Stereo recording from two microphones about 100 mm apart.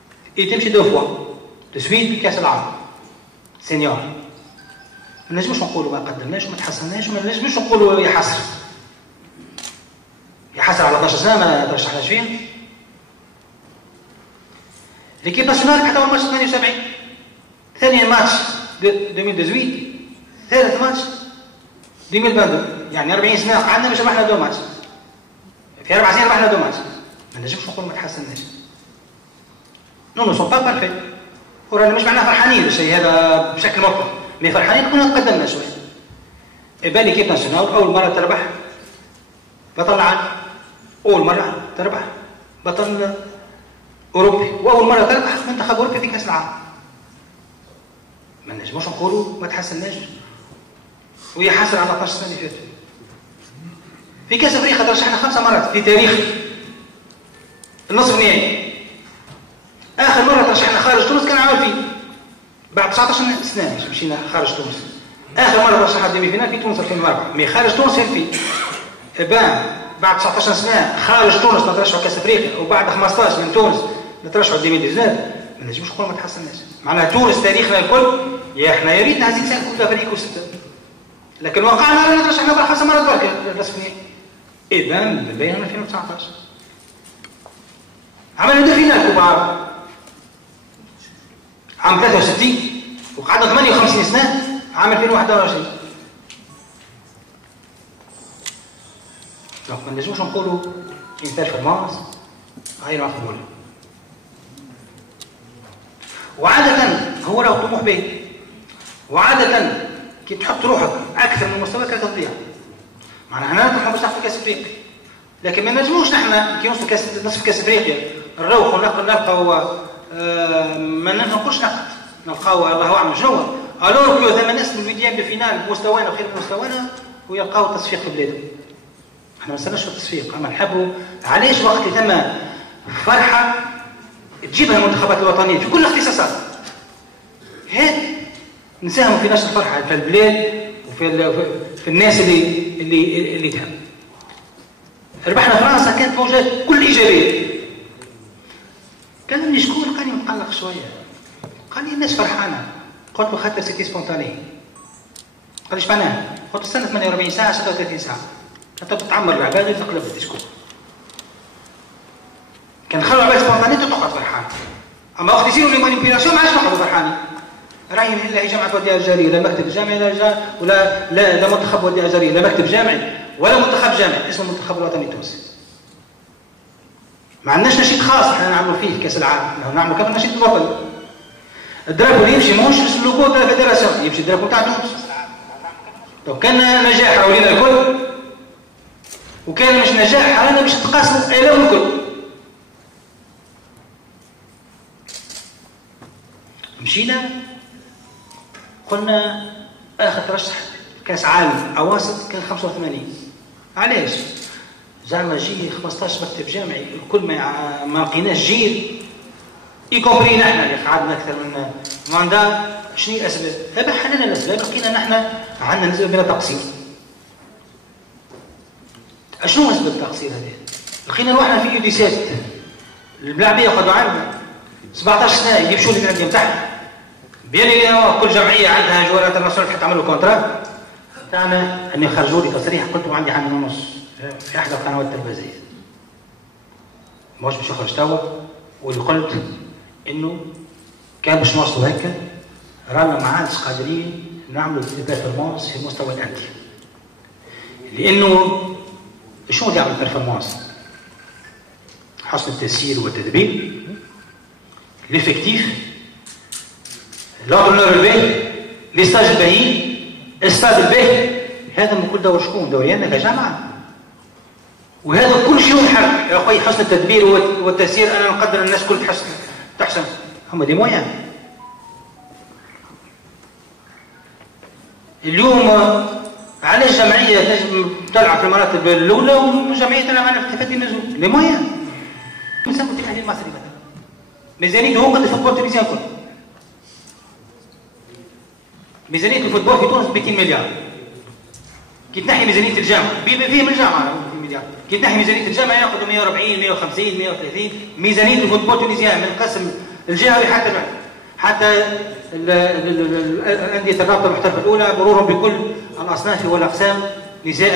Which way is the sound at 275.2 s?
35° left (ahead or behind).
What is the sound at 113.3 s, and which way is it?
A woman's voice, 35° left (ahead or behind).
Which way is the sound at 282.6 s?
35° left (ahead or behind).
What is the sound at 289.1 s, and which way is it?
A man's voice, 35° left (ahead or behind).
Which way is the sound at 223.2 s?
40° left (ahead or behind).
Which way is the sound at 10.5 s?
35° left (ahead or behind).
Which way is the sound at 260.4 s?
35° left (ahead or behind).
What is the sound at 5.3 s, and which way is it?
A man's voice, 35° left (ahead or behind).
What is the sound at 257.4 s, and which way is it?
A man's voice, 40° left (ahead or behind).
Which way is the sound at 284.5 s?
35° left (ahead or behind).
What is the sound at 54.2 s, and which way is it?
A man's voice, 35° left (ahead or behind).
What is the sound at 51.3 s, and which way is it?
A man's voice, 35° left (ahead or behind).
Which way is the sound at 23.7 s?
35° left (ahead or behind).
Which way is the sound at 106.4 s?
30° left (ahead or behind).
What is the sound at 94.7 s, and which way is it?
A woman's voice, 40° left (ahead or behind).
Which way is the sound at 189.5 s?
35° left (ahead or behind).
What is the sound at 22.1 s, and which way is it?
A man's voice, 35° left (ahead or behind).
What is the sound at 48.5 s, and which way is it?
A man's voice, 35° left (ahead or behind).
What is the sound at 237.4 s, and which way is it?
A man's voice, 35° left (ahead or behind).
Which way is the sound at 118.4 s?
40° left (ahead or behind).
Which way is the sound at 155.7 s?
35° left (ahead or behind).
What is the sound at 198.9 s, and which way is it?
A man's voice, 40° left (ahead or behind).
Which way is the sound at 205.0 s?
40° left (ahead or behind).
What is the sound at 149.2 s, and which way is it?
A man's voice, 35° left (ahead or behind).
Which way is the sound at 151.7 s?
35° left (ahead or behind).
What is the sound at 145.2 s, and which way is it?
A man's voice, 40° left (ahead or behind).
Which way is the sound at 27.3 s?
35° left (ahead or behind).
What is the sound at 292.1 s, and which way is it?
A man's voice, 40° left (ahead or behind).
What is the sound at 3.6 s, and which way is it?
A man's voice, 35° left (ahead or behind).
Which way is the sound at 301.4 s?
35° left (ahead or behind).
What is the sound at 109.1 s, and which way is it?
A woman's voice, 35° left (ahead or behind).